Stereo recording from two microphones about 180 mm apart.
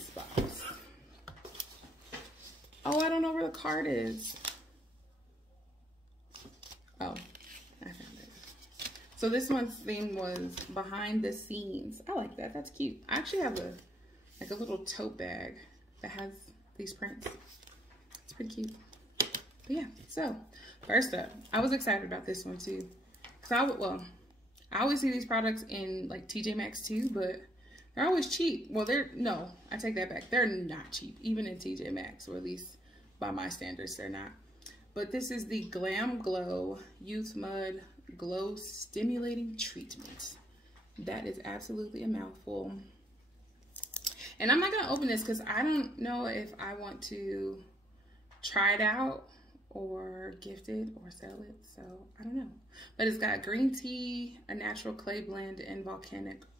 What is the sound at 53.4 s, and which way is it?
Speech, centre (ahead or behind).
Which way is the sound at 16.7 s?
Centre (ahead or behind).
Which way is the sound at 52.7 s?
25° right (ahead or behind).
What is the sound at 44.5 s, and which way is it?
Speech, 5° left (ahead or behind).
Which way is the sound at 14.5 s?
Centre (ahead or behind).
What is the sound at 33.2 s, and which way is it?
Speech, centre (ahead or behind).